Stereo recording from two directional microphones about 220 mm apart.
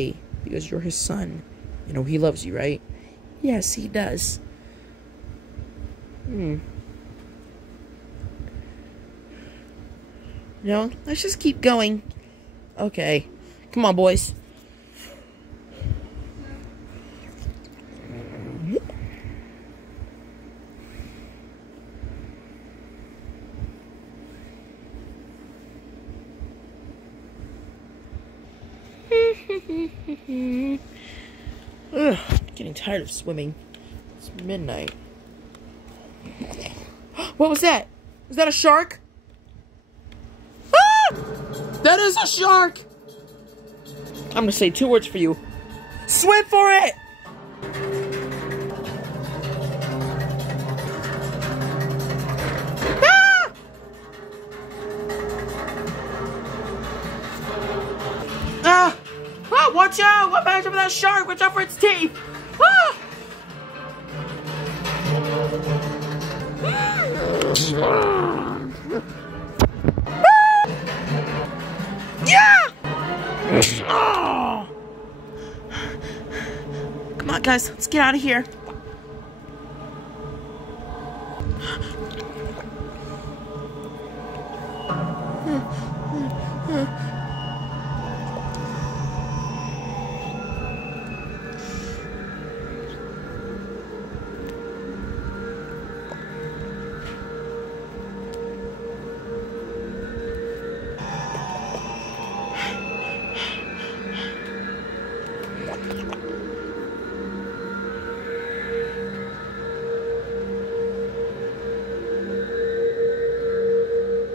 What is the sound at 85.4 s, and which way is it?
Music, centre (ahead or behind).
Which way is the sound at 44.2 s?
5° left (ahead or behind).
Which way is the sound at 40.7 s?
Centre (ahead or behind).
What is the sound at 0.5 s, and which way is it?
Speech, centre (ahead or behind).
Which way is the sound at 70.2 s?
Centre (ahead or behind).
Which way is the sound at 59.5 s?
Centre (ahead or behind).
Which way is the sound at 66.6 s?
25° left (ahead or behind).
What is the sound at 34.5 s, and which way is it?
A woman's voice, 5° right (ahead or behind).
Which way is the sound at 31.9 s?
Centre (ahead or behind).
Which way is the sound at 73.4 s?
5° right (ahead or behind).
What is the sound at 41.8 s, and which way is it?
Speech, 25° left (ahead or behind).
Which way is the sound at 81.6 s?
Centre (ahead or behind).